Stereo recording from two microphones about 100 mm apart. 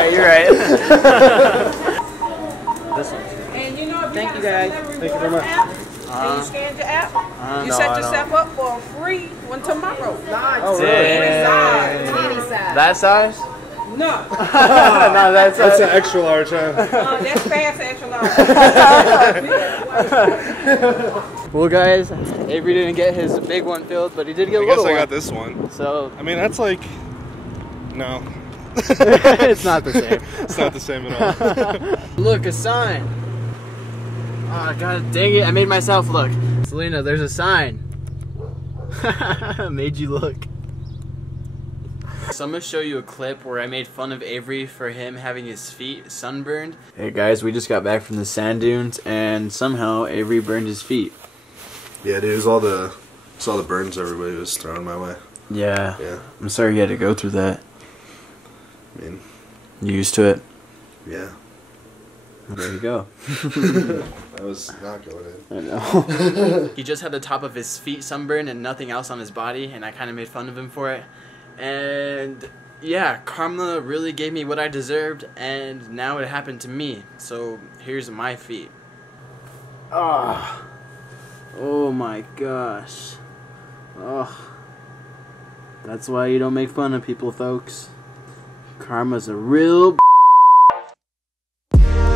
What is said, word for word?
You're right. This one. And you know, if Thank you, you guys. Thank you very much. App, uh, and you scanned your app, uh, you no, set yourself up for a free one tomorrow. Nice. Oh, really? Free size. Any size. That size? No. No, that's, that's an extra large, huh? Uh, that's fast extra large. Well, guys, Avery didn't get his big one filled, but he did get a I little one. I guess I got this one. So I mean, that's like, no. It's not the same. It's not the same at all. Look, a sign. Oh, god dang it, I made myself look. Selena, there's a sign. Made you look. So I'm going to show you a clip where I made fun of Avery for him having his feet sunburned. Hey guys, we just got back from the sand dunes and somehow Avery burned his feet. Yeah, dude, it was all the, it was all the burns everybody was throwing my way. Yeah. Yeah. I'm sorry you had to go through that. I mean, you used to it? Yeah. Well, there you go. I was not going in. I know. He just had the top of his feet sunburned and nothing else on his body, and I kind of made fun of him for it. And yeah, karma really gave me what I deserved, and now it happened to me. So here's my feet. Ah. Oh. oh my gosh. Oh. That's why you don't make fun of people, folks. Karma's a real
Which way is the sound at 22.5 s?
Centre (ahead or behind).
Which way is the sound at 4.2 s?
10° right (ahead or behind).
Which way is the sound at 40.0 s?
30° right (ahead or behind).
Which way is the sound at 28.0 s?
15° right (ahead or behind).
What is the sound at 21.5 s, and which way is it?
Speech, 25° right (ahead or behind).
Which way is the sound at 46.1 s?
5° right (ahead or behind).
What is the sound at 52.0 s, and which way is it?
Speech, 20° right (ahead or behind).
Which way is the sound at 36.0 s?
40° left (ahead or behind).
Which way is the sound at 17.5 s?
10° left (ahead or behind).